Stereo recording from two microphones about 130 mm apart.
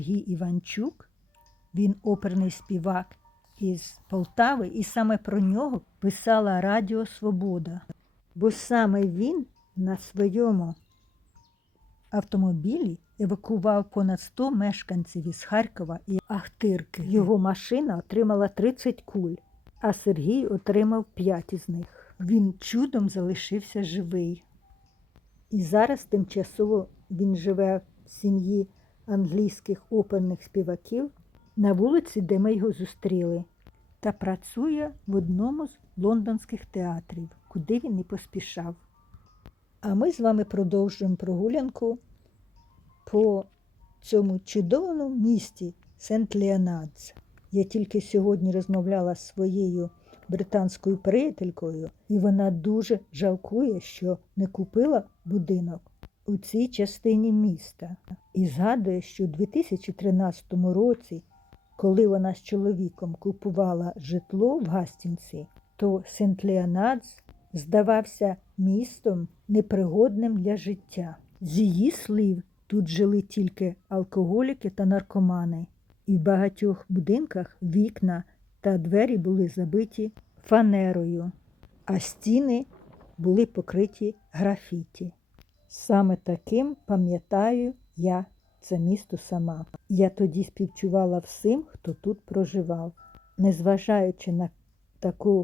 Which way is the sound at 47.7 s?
5° left (ahead or behind).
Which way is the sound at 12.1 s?
20° left (ahead or behind).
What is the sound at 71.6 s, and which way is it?
Speech, 5° left (ahead or behind).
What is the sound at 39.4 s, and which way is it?
Speech, 5° left (ahead or behind).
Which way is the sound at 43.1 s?
5° left (ahead or behind).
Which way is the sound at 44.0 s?
Centre (ahead or behind).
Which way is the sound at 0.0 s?
15° left (ahead or behind).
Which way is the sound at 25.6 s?
10° left (ahead or behind).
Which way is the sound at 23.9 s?
15° left (ahead or behind).